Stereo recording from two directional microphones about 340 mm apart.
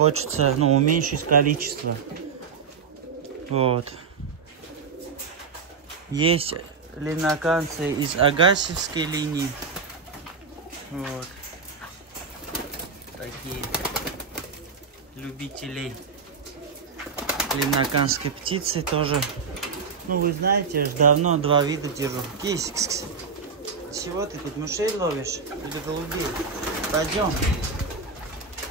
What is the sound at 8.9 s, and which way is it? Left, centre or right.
Speech, centre.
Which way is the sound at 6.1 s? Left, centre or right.
Centre.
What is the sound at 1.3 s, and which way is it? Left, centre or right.
Speech, right.